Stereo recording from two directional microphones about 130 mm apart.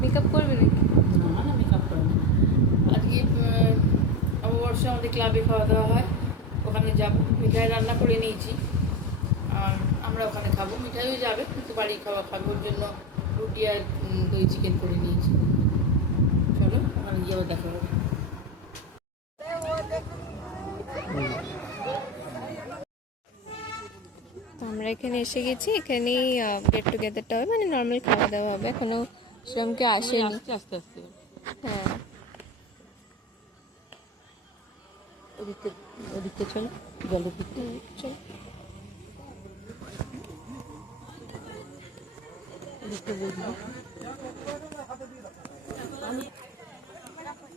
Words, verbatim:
Makeup করবে নাকি? না না মেকআপ করবে না। আজকে অবশ্য আমাদের ক্লাবে খাওয়া দাওয়া হয়, ওখানে যাব। মিঠাই রান্না করে নিয়েছি আর আমরা ওখানে খাবো। মিঠাইও যাবে কিন্তু বাড়ি খাওয়া খাবে, ওর জন্য রুটি আর দই চিকেন করে নিয়েছি। চলো ওখানে গিয়ে আবার দেখা হবে। আমরা এখানে এসে গেছি, এখানেই গেট টুগেদারটা হবে, মানে নর্মাল খাওয়া দাওয়া হবে। এখনো শ্রমকে আসেনি, আস্তে আস্তে। হ্যাঁ ওদিকে ওদিকে চলো, জলের দিকে চলো, ওদিকে বুঝবো।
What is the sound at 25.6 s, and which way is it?
Speech, 90° left.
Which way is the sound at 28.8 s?
40° left (ahead or behind).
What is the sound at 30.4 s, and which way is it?
A woman's voice, 50° left (ahead or behind).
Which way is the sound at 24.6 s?
65° left (ahead or behind).